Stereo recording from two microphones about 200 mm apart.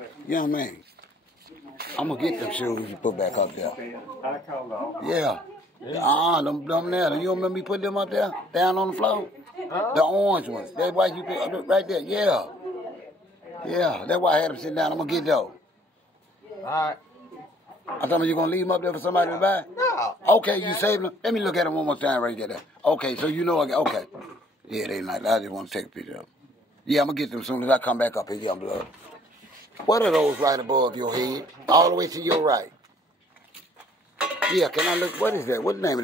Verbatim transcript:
Young man, I'm gonna get them shoes you put back up there. I called off. Yeah. Ah, uh, them, them there. You remember me put them up there? Down on the floor? Huh? The orange ones. That's why you put up right there. Yeah. Yeah. That's why I had them sitting down. I'm gonna get those. Alright. I thought you gonna leave them up there for somebody to buy? No. Okay, you saved them. Let me look at them one more time right there. Okay, so you know, okay. Yeah, they nice. I just want to take a picture of them. Yeah, I'm gonna get them as soon as I come back up here, young blood. What are those right above your head? All the way to your right. Yeah, can I look? What is that? What's the name of that?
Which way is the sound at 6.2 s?
Centre (ahead or behind).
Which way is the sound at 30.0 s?
Centre (ahead or behind).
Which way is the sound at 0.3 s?
45° left (ahead or behind).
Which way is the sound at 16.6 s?
15° left (ahead or behind).